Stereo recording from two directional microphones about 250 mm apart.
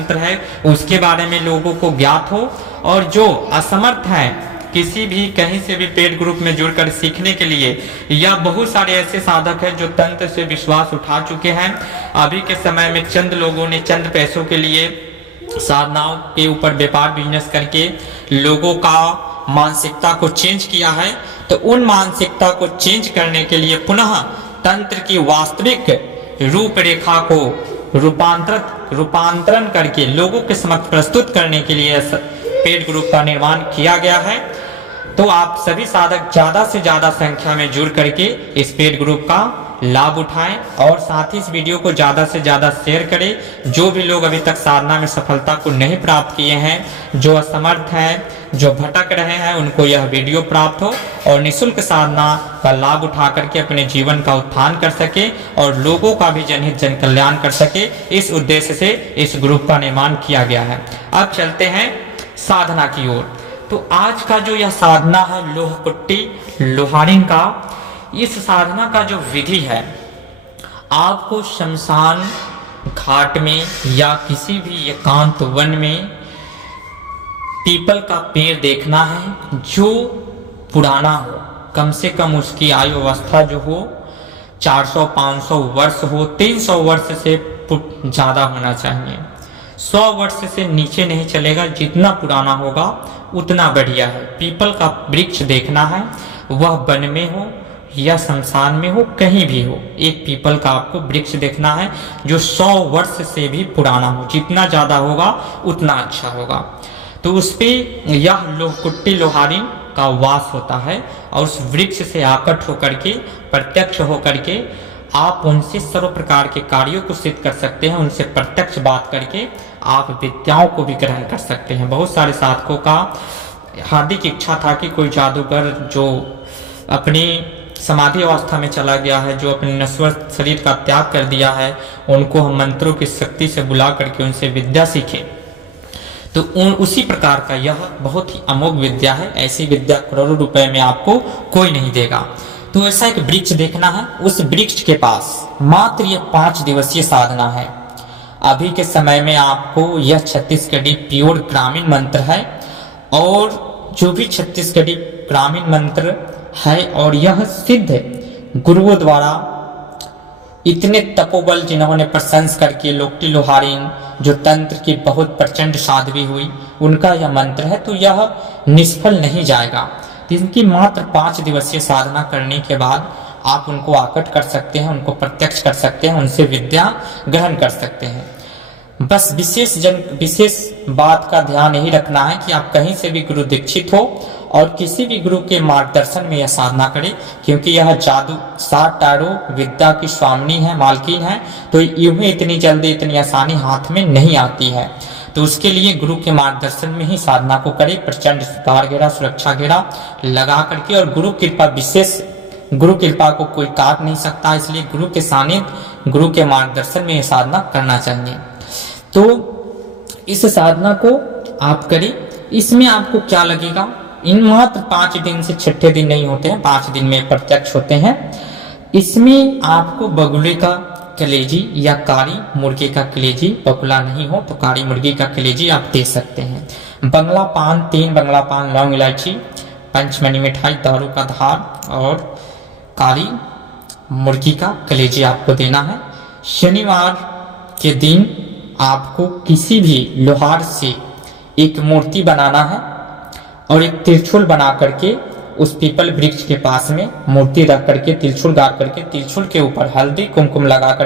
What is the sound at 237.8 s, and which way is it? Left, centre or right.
Speech, right.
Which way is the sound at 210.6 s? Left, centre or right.
Right.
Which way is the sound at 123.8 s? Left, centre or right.
Right.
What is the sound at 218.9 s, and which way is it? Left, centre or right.
Speech, right.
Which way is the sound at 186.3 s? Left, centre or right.
Right.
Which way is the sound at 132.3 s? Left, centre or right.
Right.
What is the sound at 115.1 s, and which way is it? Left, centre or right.
Speech, right.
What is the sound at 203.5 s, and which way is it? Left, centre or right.
Speech, right.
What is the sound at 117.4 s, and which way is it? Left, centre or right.
Speech, right.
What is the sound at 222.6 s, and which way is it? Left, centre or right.
Speech, right.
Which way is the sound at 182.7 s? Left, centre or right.
Right.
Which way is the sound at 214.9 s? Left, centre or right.
Right.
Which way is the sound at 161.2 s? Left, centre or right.
Right.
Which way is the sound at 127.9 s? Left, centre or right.
Right.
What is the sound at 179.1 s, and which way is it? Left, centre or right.
A man's voice, right.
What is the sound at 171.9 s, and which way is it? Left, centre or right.
A man's voice, right.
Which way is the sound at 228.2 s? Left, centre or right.
Right.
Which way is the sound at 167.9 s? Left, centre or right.
Right.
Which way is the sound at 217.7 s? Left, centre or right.
Right.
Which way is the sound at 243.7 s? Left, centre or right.
Right.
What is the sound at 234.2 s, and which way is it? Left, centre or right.
Speech, right.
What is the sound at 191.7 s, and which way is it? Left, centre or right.
Speech, right.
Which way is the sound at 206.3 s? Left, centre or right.
Right.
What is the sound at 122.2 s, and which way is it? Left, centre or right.
Speech, right.